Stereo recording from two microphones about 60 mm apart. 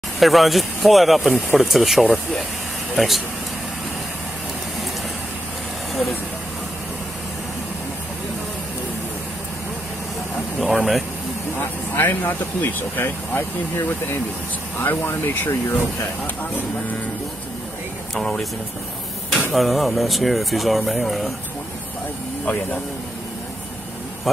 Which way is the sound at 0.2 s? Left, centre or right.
Centre.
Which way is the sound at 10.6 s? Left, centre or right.
Centre.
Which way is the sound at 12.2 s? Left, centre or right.
Left.